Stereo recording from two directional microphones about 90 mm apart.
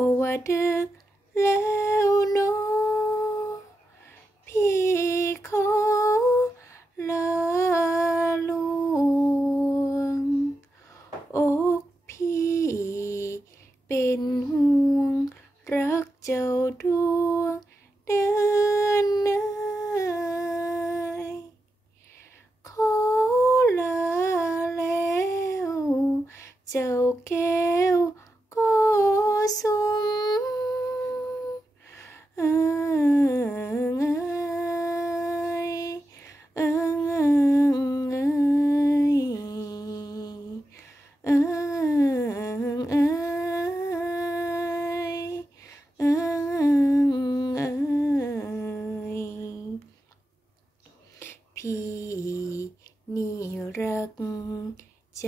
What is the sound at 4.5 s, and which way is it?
Female singing, 30° left (ahead or behind).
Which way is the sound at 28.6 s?
30° left (ahead or behind).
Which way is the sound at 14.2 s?
40° left (ahead or behind).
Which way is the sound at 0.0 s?
30° left (ahead or behind).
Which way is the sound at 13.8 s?
35° left (ahead or behind).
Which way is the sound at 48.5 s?
25° left (ahead or behind).